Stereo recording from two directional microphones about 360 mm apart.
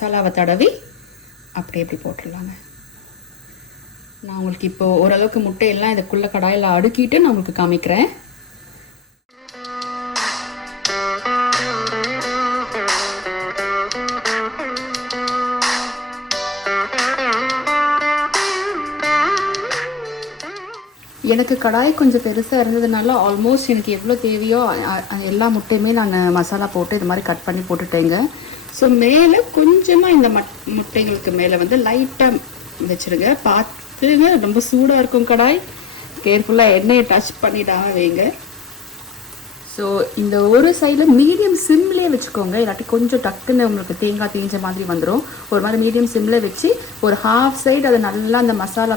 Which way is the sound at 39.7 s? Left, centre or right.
Centre.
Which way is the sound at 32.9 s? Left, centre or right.
Centre.